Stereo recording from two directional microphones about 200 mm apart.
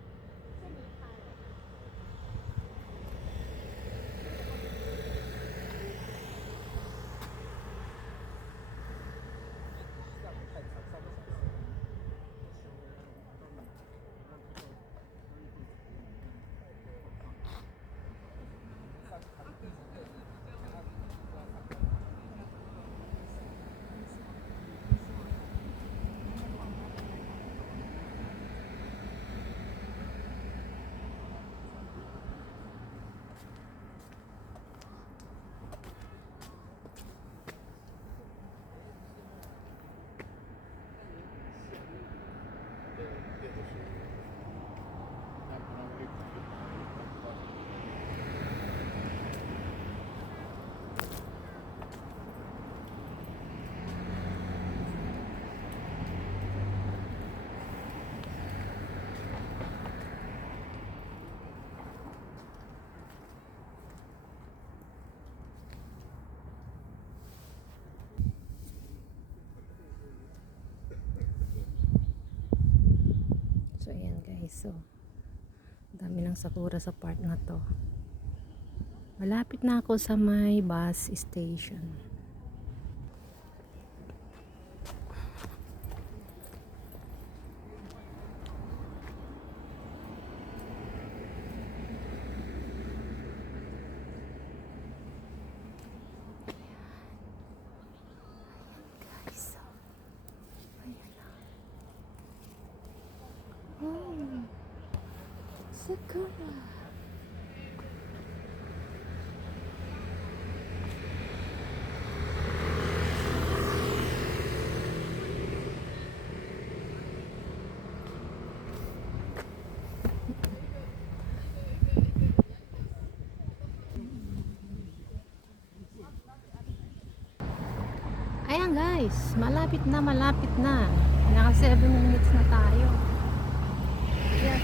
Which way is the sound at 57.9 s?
45° right (ahead or behind).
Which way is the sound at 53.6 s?
50° right (ahead or behind).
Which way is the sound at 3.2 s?
40° right (ahead or behind).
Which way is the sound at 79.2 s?
10° left (ahead or behind).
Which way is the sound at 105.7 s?
25° right (ahead or behind).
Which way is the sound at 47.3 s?
25° right (ahead or behind).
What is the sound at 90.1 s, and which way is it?
Vehicle, 35° right (ahead or behind).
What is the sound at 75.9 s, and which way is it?
Speech, 10° left (ahead or behind).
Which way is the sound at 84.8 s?
Centre (ahead or behind).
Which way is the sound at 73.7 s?
15° left (ahead or behind).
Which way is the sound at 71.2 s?
55° left (ahead or behind).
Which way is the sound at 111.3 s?
60° right (ahead or behind).